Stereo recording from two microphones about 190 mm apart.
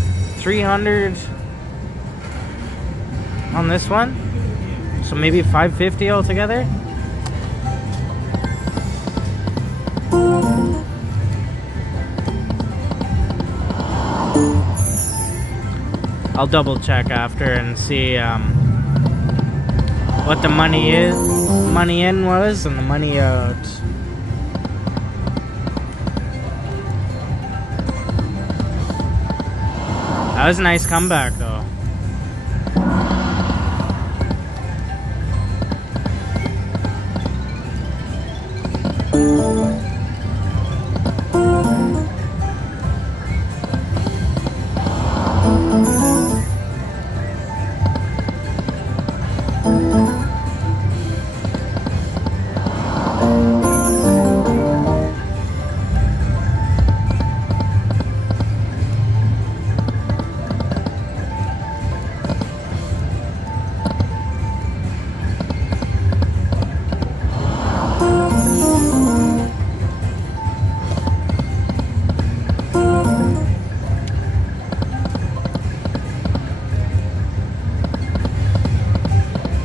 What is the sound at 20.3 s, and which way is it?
Speech, 5° left (ahead or behind).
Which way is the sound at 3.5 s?
10° left (ahead or behind).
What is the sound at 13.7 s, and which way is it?
Music, 25° left (ahead or behind).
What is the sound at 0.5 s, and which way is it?
Speech, 10° left (ahead or behind).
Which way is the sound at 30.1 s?
Centre (ahead or behind).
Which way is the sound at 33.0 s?
25° left (ahead or behind).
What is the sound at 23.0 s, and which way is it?
Speech, 15° left (ahead or behind).